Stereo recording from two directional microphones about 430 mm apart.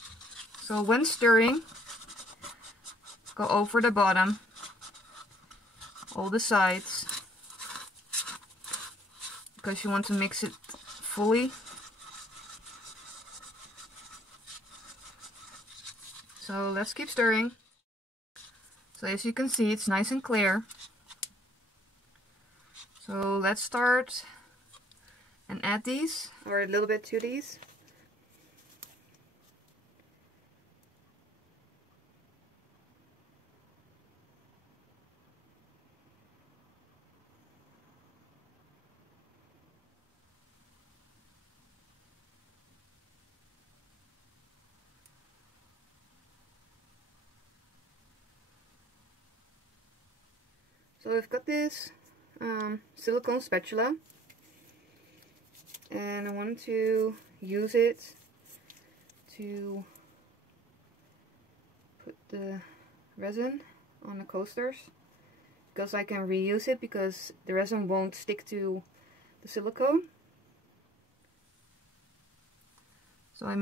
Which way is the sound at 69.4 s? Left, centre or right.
Right.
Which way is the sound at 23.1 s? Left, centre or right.
Centre.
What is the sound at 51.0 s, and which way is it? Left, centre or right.
Speech, right.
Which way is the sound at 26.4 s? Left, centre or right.
Right.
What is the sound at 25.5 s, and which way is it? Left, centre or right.
Speech, centre.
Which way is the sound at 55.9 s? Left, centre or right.
Right.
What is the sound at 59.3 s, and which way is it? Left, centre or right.
Speech, right.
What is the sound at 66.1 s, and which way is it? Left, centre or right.
Speech, right.